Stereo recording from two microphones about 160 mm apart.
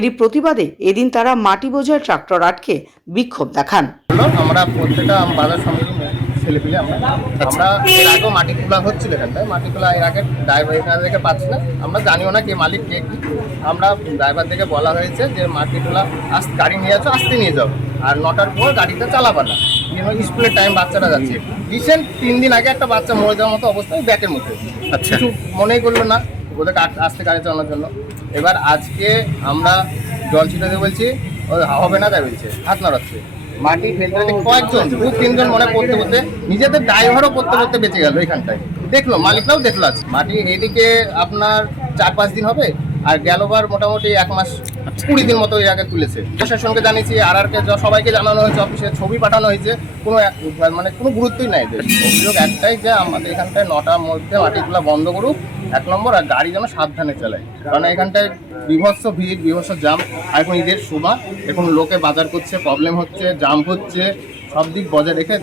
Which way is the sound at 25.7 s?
35° right (ahead or behind).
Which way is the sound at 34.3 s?
30° right (ahead or behind).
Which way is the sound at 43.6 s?
35° right (ahead or behind).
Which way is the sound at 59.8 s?
30° right (ahead or behind).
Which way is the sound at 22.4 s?
35° right (ahead or behind).